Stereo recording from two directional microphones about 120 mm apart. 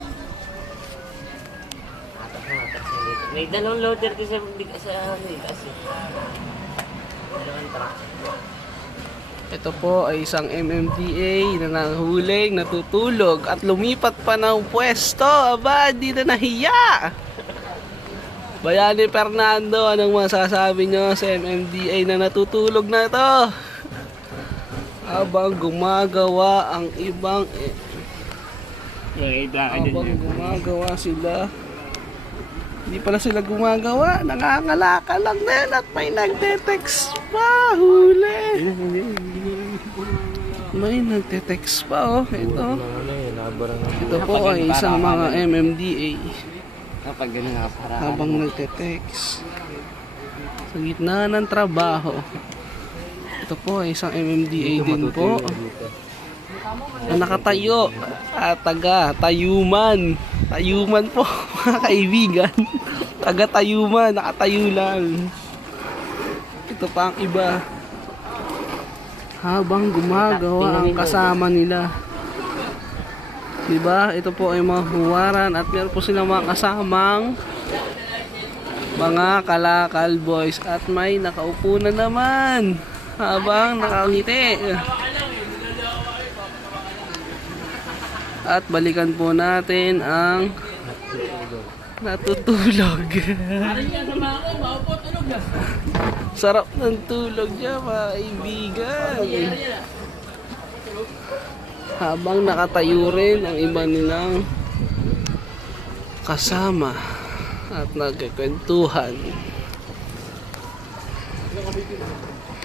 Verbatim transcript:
May dalawang loader kasi sa kasi. Dalawang truck. Ito po ay isang M M D A na nahuling, natutulog at lumipat pa ng pwesto. Aba, di na nahiya. Bayani Fernando, anong masasabi nyo sa M M D A na natutulog na ito? Habang gumagawa ang ibang eh, habang gumagawa sila, hindi pala sila gumagawa, nangangalaka lang din at may nagte-text pa. Huli, may nagte-text pa. Oh, ito ito po ay isang mga M M D A habang nagte-text sa gitna ng trabaho. Ito po ay isang M M D A din po na nakatayo at taga Tayuman. Tayuman po mga kaibigan. Taga Tayuman, nakatayo lang. Ito pa ang iba habang gumagawa ang kasama nila. Diba? Ito po ay mga huwaran at meron po silang mga kasamang mga kalakal boys at may nakaupo na naman habang nakangiti. At balikan po natin ang natutulog. Sarap ng tulog niya mga kaibigan. Habang nakatayo rin ang iba nilang kasama at nagkikwentuhan.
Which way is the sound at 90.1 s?
5° right (ahead or behind).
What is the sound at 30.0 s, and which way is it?
Speech, centre (ahead or behind).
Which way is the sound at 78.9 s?
Centre (ahead or behind).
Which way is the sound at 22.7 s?
Centre (ahead or behind).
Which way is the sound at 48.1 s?
5° left (ahead or behind).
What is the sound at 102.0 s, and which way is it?
Speech, 5° left (ahead or behind).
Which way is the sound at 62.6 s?
30° right (ahead or behind).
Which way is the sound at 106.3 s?
Centre (ahead or behind).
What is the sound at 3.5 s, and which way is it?
Speech, 45° left (ahead or behind).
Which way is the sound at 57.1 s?
Centre (ahead or behind).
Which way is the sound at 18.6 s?
Centre (ahead or behind).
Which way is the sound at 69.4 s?
15° left (ahead or behind).